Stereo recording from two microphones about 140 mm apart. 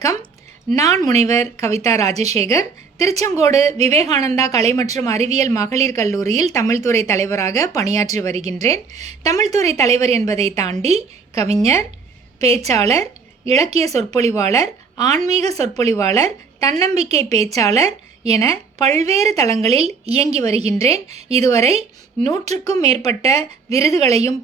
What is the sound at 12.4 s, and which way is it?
A woman's voice, 50° right (ahead or behind).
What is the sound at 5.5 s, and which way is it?
Speech, 20° left (ahead or behind).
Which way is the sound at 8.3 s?
50° right (ahead or behind).